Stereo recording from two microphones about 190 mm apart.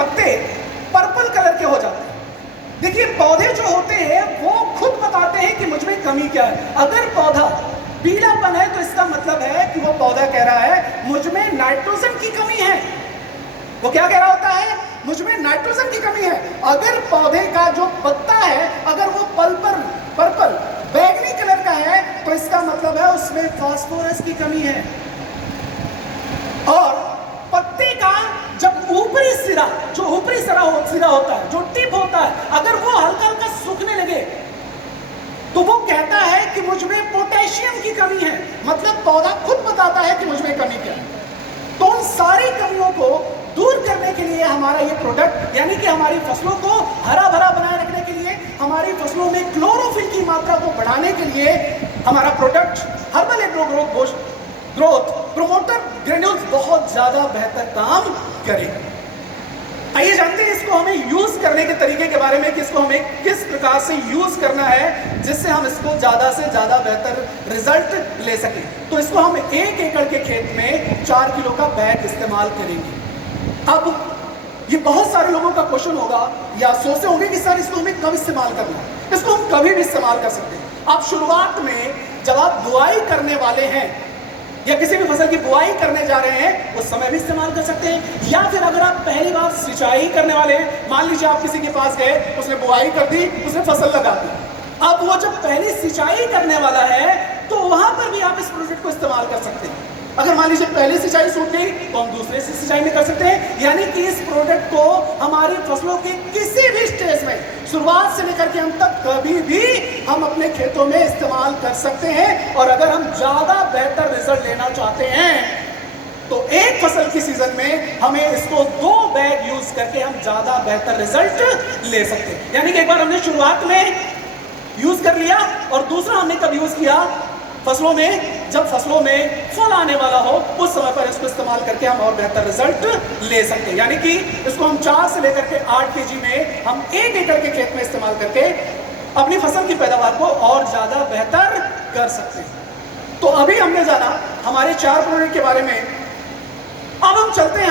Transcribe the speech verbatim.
पत्ते purple colour के हो जाते हैं। देखिए पौधे जो होते हैं वो खुद बताते हैं कि मुझ में कमी क्या है। अगर पौधा पीलापन है तो इसका मतलब है कि वो पौधा कह रहा है मुझ में नाइट्रोजन की कमी है। वो क्या कह रहा होता है? मुझ में नाइट्रोजन की कमी है। अगर पौधे का जो पत्ता है अगर वो पर्पल पर्पल बैगनी कलर का है तो इसका मतलब है उसमें फास्फोरस की कमी है। और पत्ते का जब ऊपरी सिरा जो ऊपरी सिरा हो, सिरा होता है जो टिप होता है अगर वो हल्का हल्का सूखने लगे तो वो कहता है कि मुझ में पोटेशियम की कमी है। मतलब पौधा खुद बताता है कि मुझ में कमी क्या है। तो उन सारी कमियों को दूर करने के लिए हमारा ये प्रोडक्ट यानी कि हमारी फसलों को हरा भरा बनाए रखने के लिए हमारी फसलों में क्लोरोफिल की मात्रा को बढ़ाने के लिए हमारा product herbal agro growth growth promoter granules बहुत ज्यादा बेहतर काम करेगा। आइए जानते हैं इसको हमें यूज करने के तरीके के बारे में कि इसको हमें किस प्रकार से यूज करना है जिससे हम इसको ज्यादा से ज्यादा बेहतर रिजल्ट ले सकें। तो इसको हम एक एकड़ के खेत में चार किलो का बैग इस्तेमाल करेंगे। अब ये बहुत सारे लोगों का क्वेश्चन होगा या सोचते होंगे कि सर इसको हमें कब इस्तेमाल करना है। इसको हम कभी भी इस्तेमाल कर सकते हैं। आप शुरुआत में जब आप बुआई करने वाले हैं या किसी भी फसल की बुआई करने जा रहे हैं उस समय भी इस्तेमाल कर सकते हैं। या फिर अगर आप पहली बार सिंचाई करने वाले हैं, मान लीजिए आप किसी के पास गए उसने बुआई कर दी उसने फसल लगा दी, अब वो जब पहली सिंचाई करने वाला है तो वहां पर भी आप इस प्रोडक्ट को इस्तेमाल कर सकते हैं। अगर मान लीजिए पहली सिंचाई सूख गई तो हम दूसरे से सिंचाई में कर सकते हैं। यानी कि इस प्रोडक्ट को हमारी फसलों के किसी भी स्टेज में शुरुआत से लेकर के अंत तक कभी भी हम अपने खेतों में इस्तेमाल कर सकते हैं। और अगर हम ज्यादा बेहतर रिजल्ट लेना चाहते हैं तो एक फसल की सीजन में हमें इसको दो बैग यूज करके हम ज्यादा बेहतर रिजल्ट ले सकते हैं। यानी कि एक बार हमने शुरुआत में यूज कर लिया और दूसरा हमने कब यूज किया? फसलों में, जब फसलों में फल आने वाला हो उस समय पर इसको इस्तेमाल करके हम और बेहतर रिजल्ट ले सकते हैं। यानी कि इसको हम चार से लेकर के आठ केजी में हम एक एकड़ के खेत में इस्तेमाल करके अपनी फसल की पैदावार को और ज्यादा बेहतर कर सकते हैं। तो अभी हमने जाना हमारे चार प्रोडक्ट के बारे में। अब हम चलते हैं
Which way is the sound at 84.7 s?
25° right (ahead or behind).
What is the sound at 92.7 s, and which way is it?
A woman's voice, 25° right (ahead or behind).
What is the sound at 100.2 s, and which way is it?
A woman's voice, 25° right (ahead or behind).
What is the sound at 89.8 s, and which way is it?
A woman's voice, 25° right (ahead or behind).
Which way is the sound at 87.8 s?
25° right (ahead or behind).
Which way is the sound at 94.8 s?
25° right (ahead or behind).